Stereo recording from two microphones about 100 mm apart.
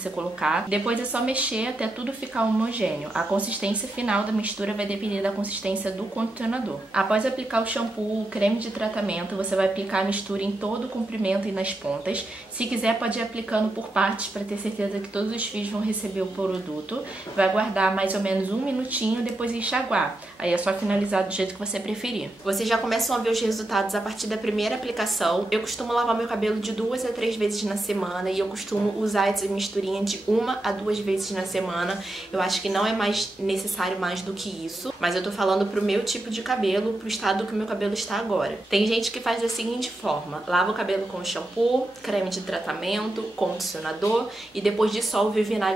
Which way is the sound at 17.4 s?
10° right (ahead or behind).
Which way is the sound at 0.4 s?
5° right (ahead or behind).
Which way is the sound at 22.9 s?
Centre (ahead or behind).